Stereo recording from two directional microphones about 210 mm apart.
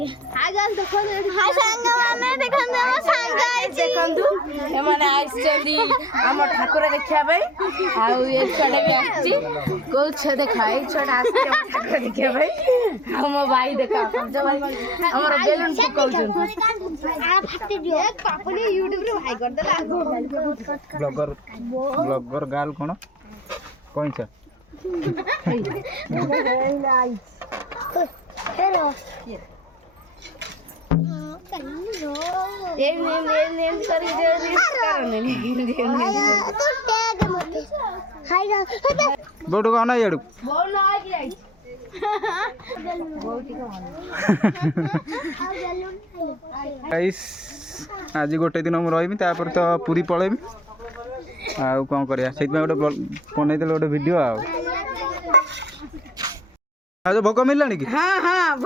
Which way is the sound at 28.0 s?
35° left (ahead or behind).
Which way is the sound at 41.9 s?
Centre (ahead or behind).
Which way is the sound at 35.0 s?
35° right (ahead or behind).